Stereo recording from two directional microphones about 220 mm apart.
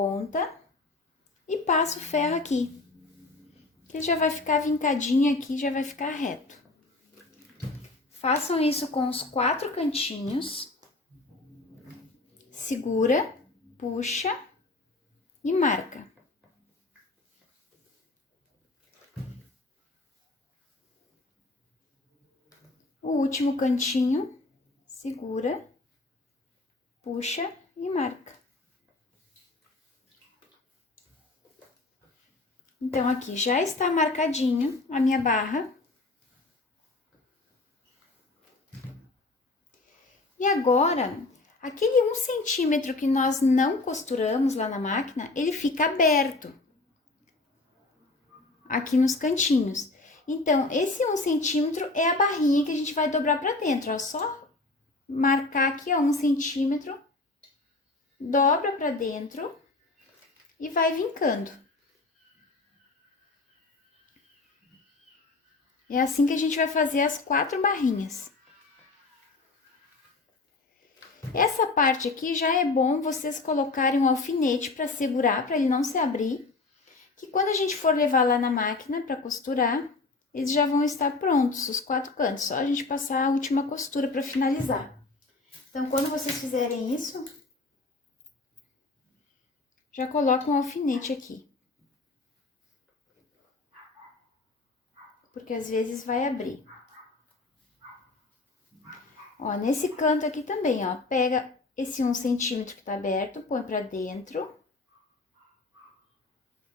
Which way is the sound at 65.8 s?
35° left (ahead or behind).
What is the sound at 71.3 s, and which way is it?
A woman's voice, 40° left (ahead or behind).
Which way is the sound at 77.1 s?
35° left (ahead or behind).